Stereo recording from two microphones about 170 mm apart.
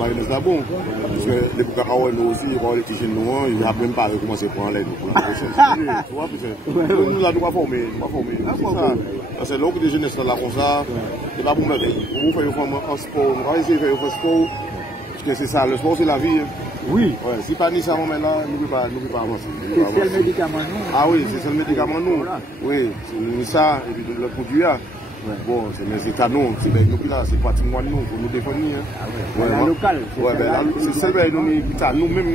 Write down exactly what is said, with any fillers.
Mayonnaise là bon. Parce que depuis que nous aussi, quand les petits nous, ils n'ont même pas recommencé à prendre l'aide pour la prochaine. Tu vois, parce que nous là, nous pas former, nous pas former. Parce que l'autre des jeunesses là comme ça, c'est pas pour mettre. Pour faire un sport, on va essayer de faire un sport. Parce que c'est ça, le sport c'est la vie. Oui. Ouais, si pas ni ça, on met là, nous ne pouvons pas, nous pas avancer. C'est le médicament nous. Ah oui, c'est le médicament nous. Oui, c'est ça, et puis le produit là. Ouais. Bon, c'est à nous, c'est bien nous là, c'est patrimoine nous, pour nous définir. Ah ouais, ouais, la locale. Ouais, c'est celle-là, nous, nous-mêmes.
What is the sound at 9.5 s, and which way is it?
Speech, 25° left (ahead or behind).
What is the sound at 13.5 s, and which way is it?
Speech, 25° left (ahead or behind).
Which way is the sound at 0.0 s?
20° left (ahead or behind).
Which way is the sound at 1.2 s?
20° left (ahead or behind).